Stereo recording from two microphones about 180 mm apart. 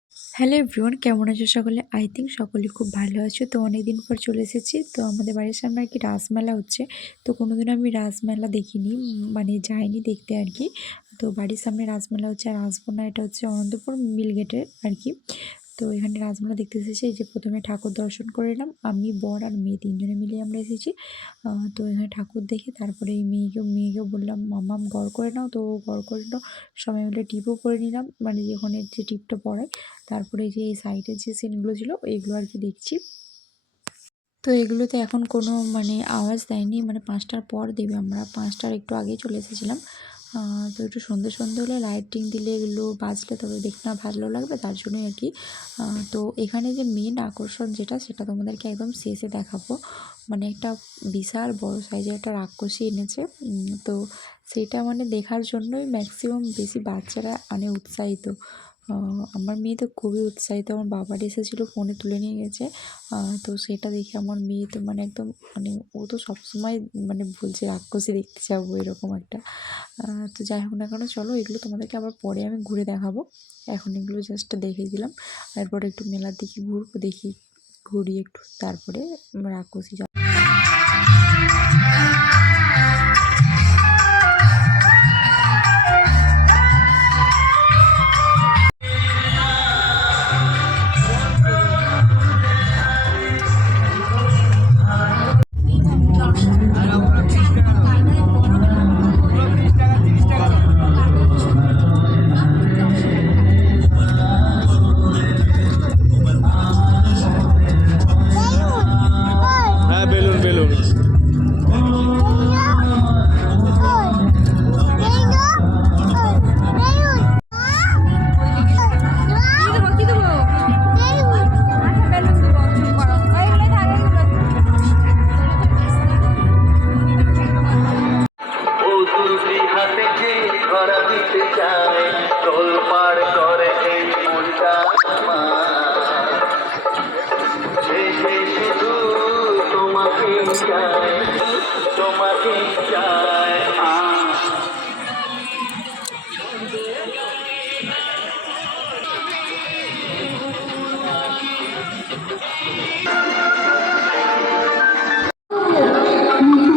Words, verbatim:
Hello everyone, কেমন আছো সকলে? আই থিঙ্ক সকলে খুব ভালো আছো। তো অনেকদিন পর চলে এসেছি। তো আমাদের বাড়ির সামনে আর কি রাসমেলা হচ্ছে। তো কোনোদিনও আমি রাসমেলা দেখিনি, মানে যাইনি দেখতে আর কি। তো বাড়ির সামনে রাসমেলা হচ্ছে, আর আসবো না, এটা হচ্ছে অনন্তপুর মিলগেটের আর কি। তো এখানে রাসমেলা দেখতে এসেছি। এই যে প্রথমে ঠাকুর দর্শন করে এলাম, আমি বর আর মেয়ে তিনজনে মিলে আমরা এসেছি। তো এখানে ঠাকুর দেখে তারপরে এই মেয়েকেও মেয়েকেও বললাম মামাম গড় করে নাও। তো গড় করে নাও, সবাই মিলে টিপও করে নিলাম, মানে ওখানে যে টিপটা পড়ায়। তারপরে যে এই সাইডের যে সিনগুলো ছিল এইগুলো আর কি দেখছি। তো এগুলোতে এখন কোনো মানে আওয়াজ দেয়নি, মানে পাঁচটার পর দেবে, আমরা পাঁচটার একটু আগেই চলে এসেছিলাম। তো একটু সন্ধে সন্ধে হলে লাইটিং দিলে এগুলো বাজলে তবে দেখতে না ভালো লাগবে, তার জন্যই আর কি। তো এখানে যে মেন আকর্ষণ যেটা, সেটা তোমাদেরকে একদম শেষে দেখাবো। মানে একটা বিশাল বড় সাইজের একটা রাক্ষসী এনেছে। তো সেটা মানে দেখার জন্যই ম্যাক্সিমাম বেশি বাচ্চারা মানে উৎসাহিত। আমার মেয়ে তো খুবই উৎসাহিত, আমার বাবার এসেছিলো, ফোনে তুলে নিয়ে গেছে। তো সেটা দেখে আমার মেয়ে তো মানে একদম মানে ও তো সবসময় মানে বলছে রাক্ষসী দেখতে যাবো এরকম একটা। তো যাই হোক না কেন, চলো এগুলো তোমাদেরকে আবার পরে আমি ঘুরে দেখাবো। এখন এগুলো জাস্ট দেখিয়ে দিলাম, তারপরে একটু মেলার দিকে ঘুরবো, দেখি ঘুরি একটু, তারপরে রাক্ষসী যাব।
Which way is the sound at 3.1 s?
50° left (ahead or behind).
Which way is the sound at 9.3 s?
40° left (ahead or behind).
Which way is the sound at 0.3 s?
50° left (ahead or behind).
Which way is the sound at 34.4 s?
20° left (ahead or behind).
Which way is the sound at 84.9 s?
25° left (ahead or behind).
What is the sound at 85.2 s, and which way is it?
Music, 50° left (ahead or behind).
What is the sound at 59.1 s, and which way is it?
Speech, 30° left (ahead or behind).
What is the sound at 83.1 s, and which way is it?
Music, 35° left (ahead or behind).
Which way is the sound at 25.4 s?
25° left (ahead or behind).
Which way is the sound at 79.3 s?
20° left (ahead or behind).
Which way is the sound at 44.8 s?
25° left (ahead or behind).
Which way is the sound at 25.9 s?
40° left (ahead or behind).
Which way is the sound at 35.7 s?
35° left (ahead or behind).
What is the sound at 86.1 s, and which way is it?
Music, 30° left (ahead or behind).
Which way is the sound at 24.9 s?
40° left (ahead or behind).